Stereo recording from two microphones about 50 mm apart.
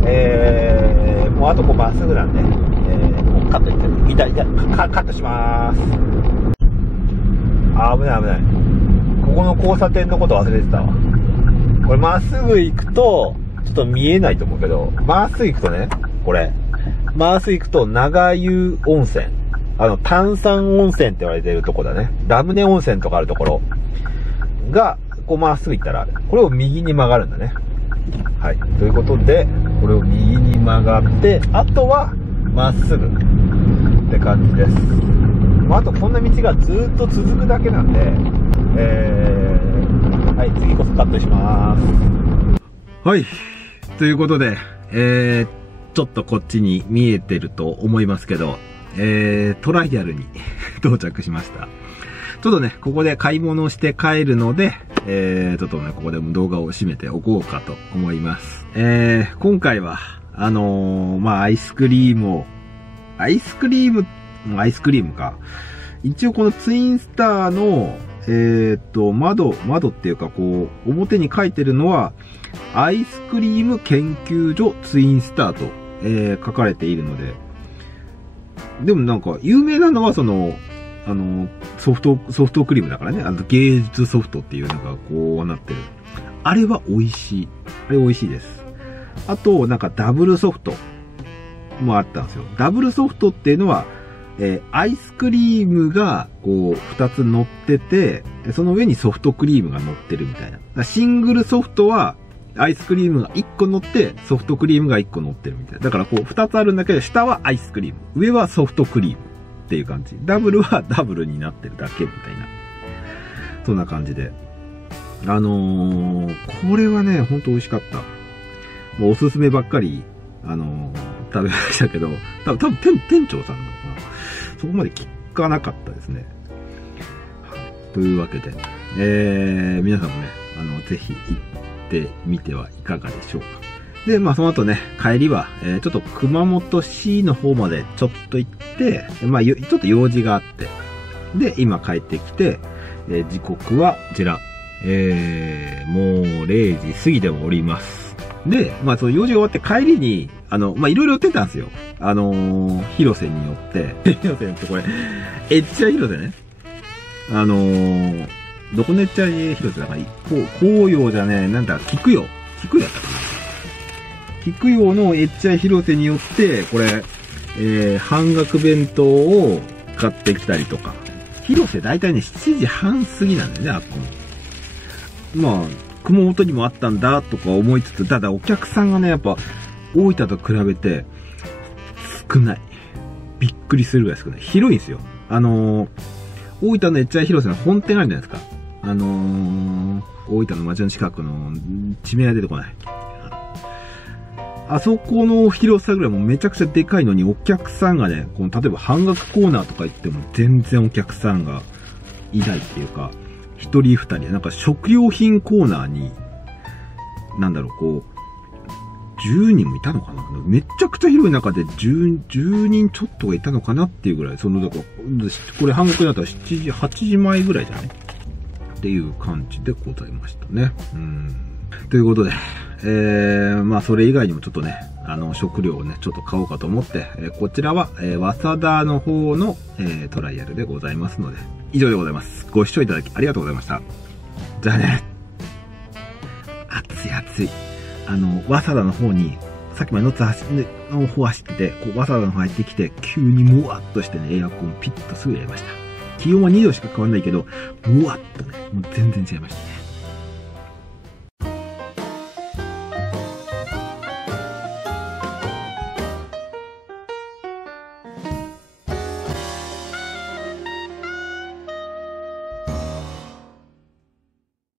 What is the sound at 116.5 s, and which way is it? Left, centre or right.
Mantra, centre.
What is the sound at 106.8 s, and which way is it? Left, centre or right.
Speech, right.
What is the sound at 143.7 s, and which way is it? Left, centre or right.
Speech, right.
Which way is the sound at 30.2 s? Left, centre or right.
Left.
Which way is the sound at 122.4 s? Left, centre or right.
Right.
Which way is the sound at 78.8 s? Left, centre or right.
Right.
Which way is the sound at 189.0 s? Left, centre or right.
Centre.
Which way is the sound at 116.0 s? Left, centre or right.
Centre.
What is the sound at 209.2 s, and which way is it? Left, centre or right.
Speech, right.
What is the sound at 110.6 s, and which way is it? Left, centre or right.
Mantra, right.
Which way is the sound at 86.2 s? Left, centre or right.
Right.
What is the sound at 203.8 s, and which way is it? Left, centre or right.
Speech, right.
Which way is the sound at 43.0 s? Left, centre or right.
Right.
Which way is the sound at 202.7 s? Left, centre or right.
Left.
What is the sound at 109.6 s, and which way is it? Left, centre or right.
Speech, right.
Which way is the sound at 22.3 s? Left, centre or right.
Left.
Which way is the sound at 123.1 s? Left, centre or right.
Right.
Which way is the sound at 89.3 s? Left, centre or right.
Right.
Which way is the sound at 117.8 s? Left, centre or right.
Centre.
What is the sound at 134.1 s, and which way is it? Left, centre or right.
Speech, right.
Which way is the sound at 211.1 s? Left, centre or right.
Centre.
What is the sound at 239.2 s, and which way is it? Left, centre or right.
Music, right.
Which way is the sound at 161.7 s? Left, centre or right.
Right.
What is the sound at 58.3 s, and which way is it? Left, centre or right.
Speech, right.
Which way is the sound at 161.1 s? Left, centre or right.
Right.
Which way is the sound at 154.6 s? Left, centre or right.
Right.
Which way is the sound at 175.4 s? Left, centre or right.
Right.